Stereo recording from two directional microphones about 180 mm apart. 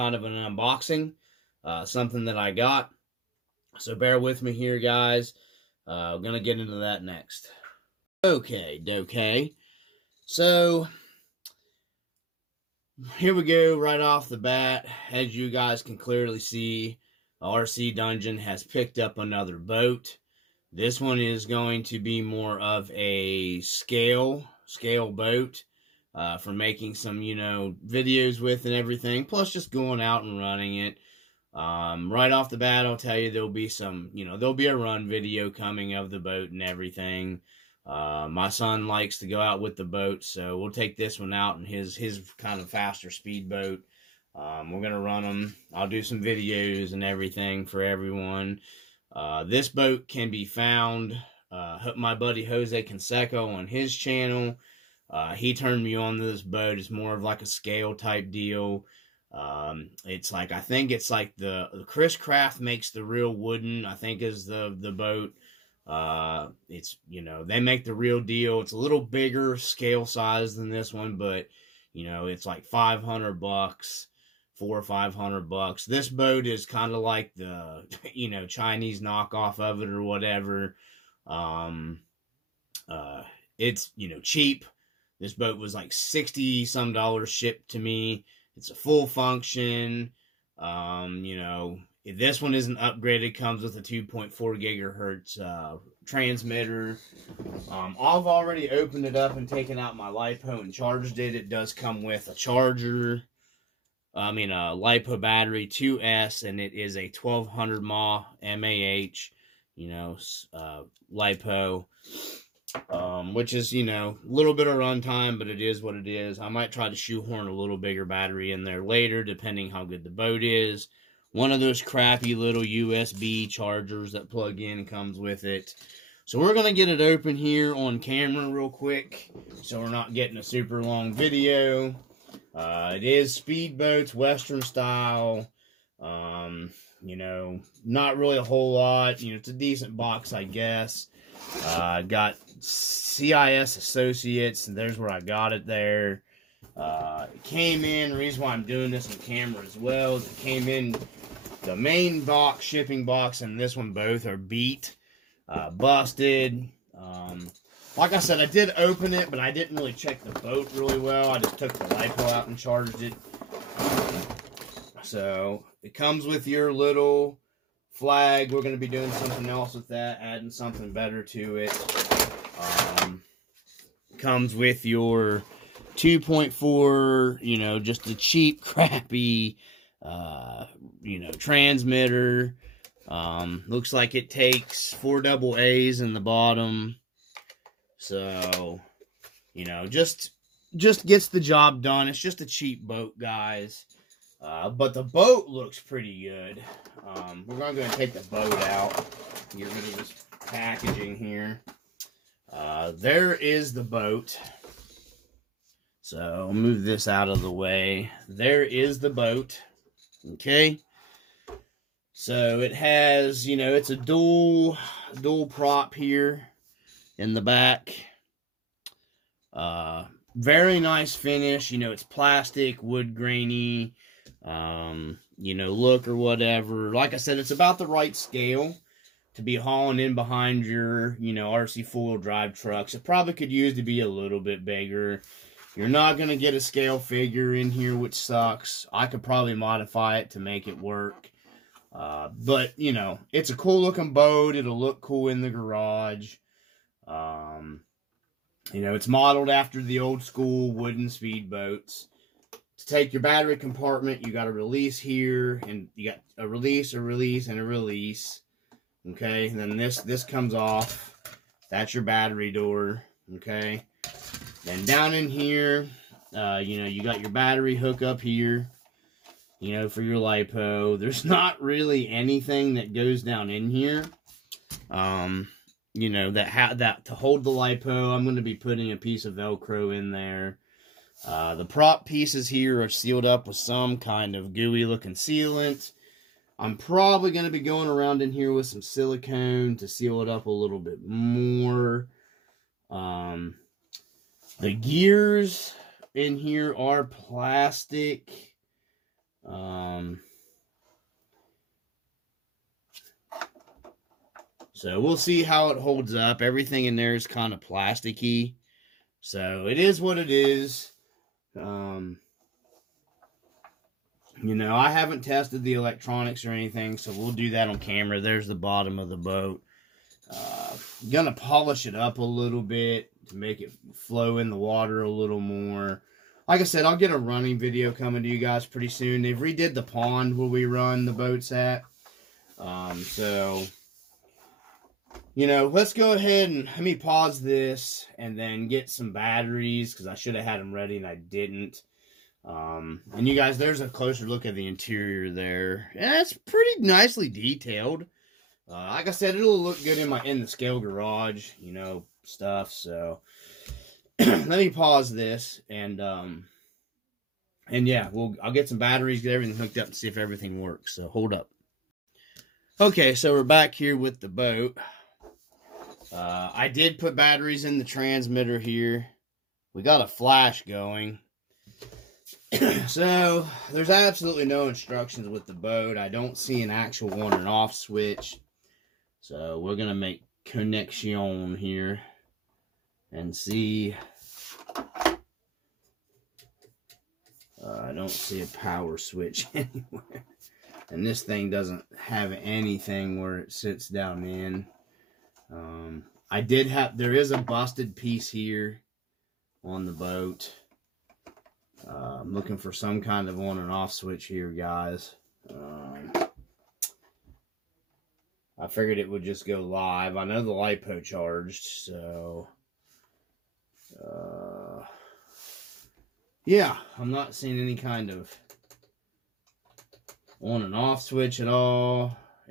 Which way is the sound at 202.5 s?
45° left (ahead or behind).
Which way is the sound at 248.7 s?
35° left (ahead or behind).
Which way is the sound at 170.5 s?
50° left (ahead or behind).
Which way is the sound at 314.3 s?
35° left (ahead or behind).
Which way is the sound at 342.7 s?
35° left (ahead or behind).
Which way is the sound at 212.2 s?
40° left (ahead or behind).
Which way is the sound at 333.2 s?
45° left (ahead or behind).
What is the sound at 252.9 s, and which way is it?
Speech, 35° left (ahead or behind).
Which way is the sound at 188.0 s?
50° left (ahead or behind).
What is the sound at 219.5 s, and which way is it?
Speech, 35° left (ahead or behind).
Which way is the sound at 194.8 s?
45° left (ahead or behind).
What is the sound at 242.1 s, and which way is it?
Speech, 35° left (ahead or behind).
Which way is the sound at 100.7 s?
40° left (ahead or behind).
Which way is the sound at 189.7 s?
50° left (ahead or behind).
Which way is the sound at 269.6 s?
30° left (ahead or behind).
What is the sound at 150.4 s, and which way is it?
Speech, 40° left (ahead or behind).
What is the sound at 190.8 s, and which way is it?
Speech, 25° left (ahead or behind).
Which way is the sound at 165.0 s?
45° left (ahead or behind).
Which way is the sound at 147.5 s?
45° left (ahead or behind).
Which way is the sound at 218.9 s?
40° left (ahead or behind).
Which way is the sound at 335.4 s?
40° left (ahead or behind).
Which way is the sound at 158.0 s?
45° left (ahead or behind).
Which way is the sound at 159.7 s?
20° left (ahead or behind).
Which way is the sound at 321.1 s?
30° left (ahead or behind).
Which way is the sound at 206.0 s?
40° left (ahead or behind).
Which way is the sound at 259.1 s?
40° left (ahead or behind).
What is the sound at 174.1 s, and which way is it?
Speech, 50° left (ahead or behind).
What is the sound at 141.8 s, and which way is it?
Speech, 40° left (ahead or behind).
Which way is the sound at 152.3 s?
40° left (ahead or behind).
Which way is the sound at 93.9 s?
40° left (ahead or behind).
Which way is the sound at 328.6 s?
35° left (ahead or behind).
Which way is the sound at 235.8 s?
35° left (ahead or behind).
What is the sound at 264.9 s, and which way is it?
Speech, 35° left (ahead or behind).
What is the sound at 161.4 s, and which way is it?
Speech, 20° left (ahead or behind).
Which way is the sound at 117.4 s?
40° left (ahead or behind).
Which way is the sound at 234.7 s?
35° left (ahead or behind).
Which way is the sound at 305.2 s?
40° left (ahead or behind).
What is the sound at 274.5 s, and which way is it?
Speech, 45° left (ahead or behind).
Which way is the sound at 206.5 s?
20° left (ahead or behind).